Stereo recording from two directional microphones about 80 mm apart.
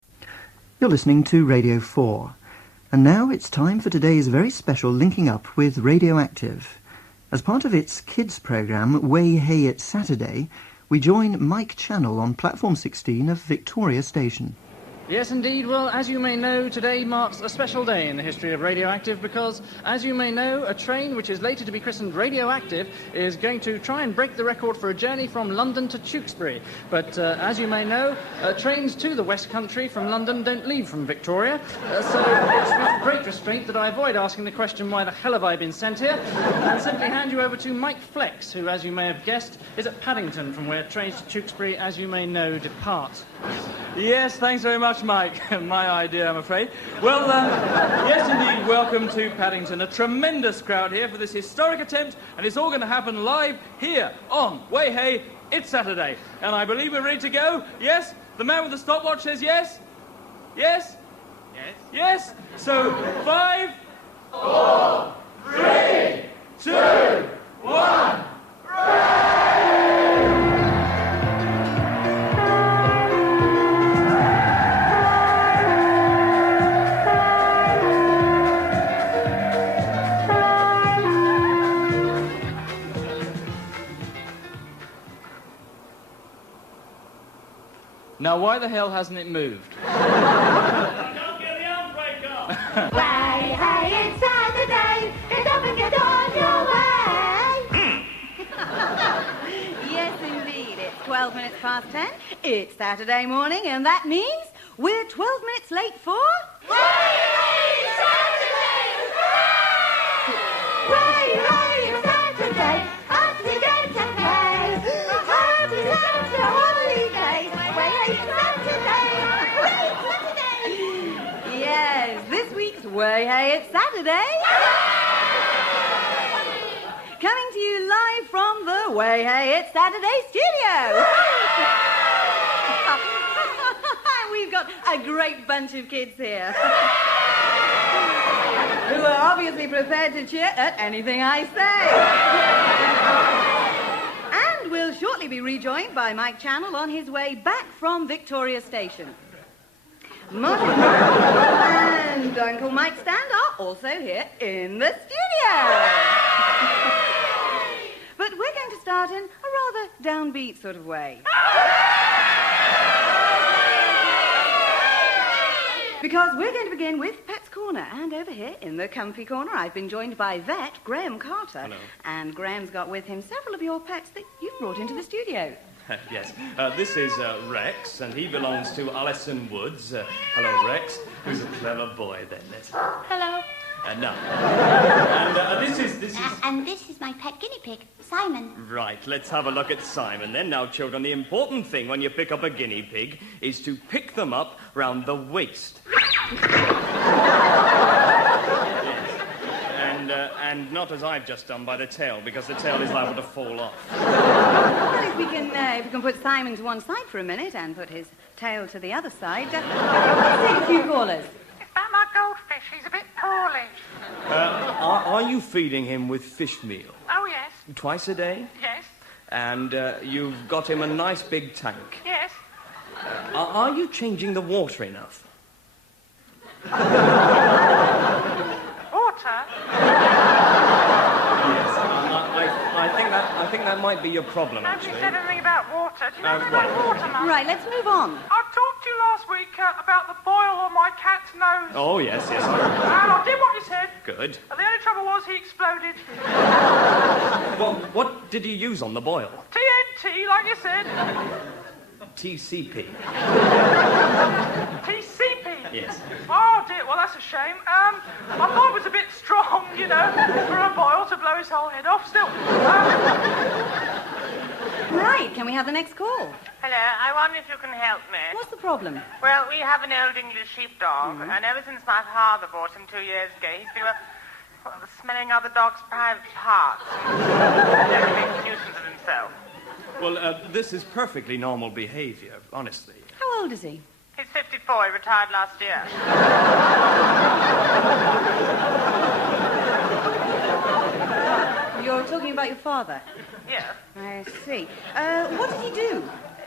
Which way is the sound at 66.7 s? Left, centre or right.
Left.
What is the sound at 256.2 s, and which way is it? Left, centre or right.
A man's voice, left.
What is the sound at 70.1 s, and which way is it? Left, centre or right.
Music, left.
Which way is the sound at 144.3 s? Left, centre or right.
Left.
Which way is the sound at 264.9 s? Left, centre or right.
Left.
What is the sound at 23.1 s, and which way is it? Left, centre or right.
A man's voice, left.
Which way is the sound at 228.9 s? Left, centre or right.
Left.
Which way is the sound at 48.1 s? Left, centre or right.
Left.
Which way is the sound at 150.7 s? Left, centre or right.
Left.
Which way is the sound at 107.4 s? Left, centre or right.
Left.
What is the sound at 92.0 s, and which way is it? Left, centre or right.
Music, left.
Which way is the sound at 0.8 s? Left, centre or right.
Left.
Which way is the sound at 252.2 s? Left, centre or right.
Left.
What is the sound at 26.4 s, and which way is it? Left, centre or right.
A man's voice, left.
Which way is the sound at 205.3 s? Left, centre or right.
Left.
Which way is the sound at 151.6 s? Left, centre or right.
Left.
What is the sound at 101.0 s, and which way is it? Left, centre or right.
A woman's voice, left.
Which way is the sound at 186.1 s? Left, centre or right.
Left.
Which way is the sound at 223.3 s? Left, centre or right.
Left.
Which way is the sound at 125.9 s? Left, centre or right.
Left.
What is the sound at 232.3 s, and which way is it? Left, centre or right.
Speech, left.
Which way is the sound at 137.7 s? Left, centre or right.
Left.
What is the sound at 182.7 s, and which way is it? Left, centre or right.
Cat, left.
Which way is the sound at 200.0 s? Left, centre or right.
Left.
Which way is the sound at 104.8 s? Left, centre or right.
Left.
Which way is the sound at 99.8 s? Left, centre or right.
Left.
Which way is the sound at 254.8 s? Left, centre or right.
Left.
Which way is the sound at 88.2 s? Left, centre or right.
Left.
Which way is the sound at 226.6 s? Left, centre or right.
Left.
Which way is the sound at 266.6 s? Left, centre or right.
Left.